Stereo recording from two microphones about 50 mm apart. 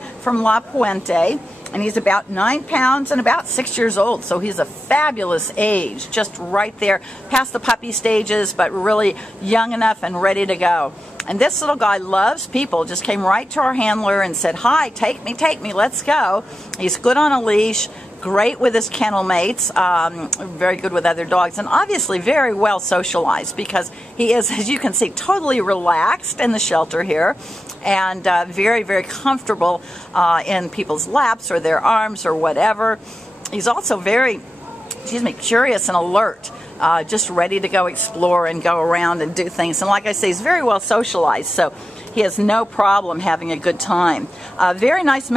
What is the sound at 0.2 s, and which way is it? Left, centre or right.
A woman's voice, left.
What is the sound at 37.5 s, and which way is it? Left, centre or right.
Speech, left.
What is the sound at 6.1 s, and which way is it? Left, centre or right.
A woman's voice, left.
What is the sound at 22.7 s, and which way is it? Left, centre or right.
Speech, centre.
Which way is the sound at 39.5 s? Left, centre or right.
Centre.